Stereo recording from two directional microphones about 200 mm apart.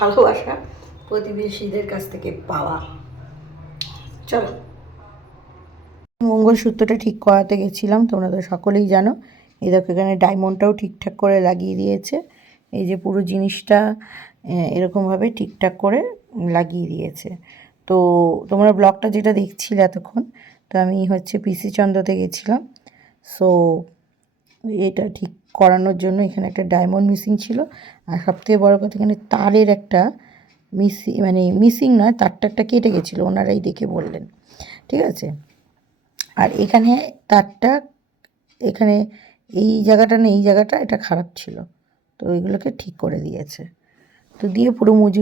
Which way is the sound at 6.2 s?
15° right (ahead or behind).